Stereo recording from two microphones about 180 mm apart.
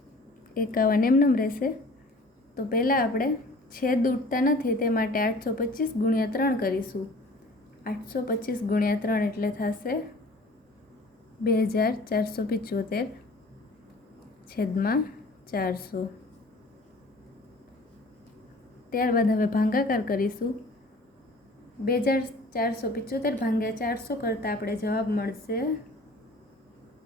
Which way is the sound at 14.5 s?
55° left (ahead or behind).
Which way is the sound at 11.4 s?
55° left (ahead or behind).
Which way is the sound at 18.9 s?
50° left (ahead or behind).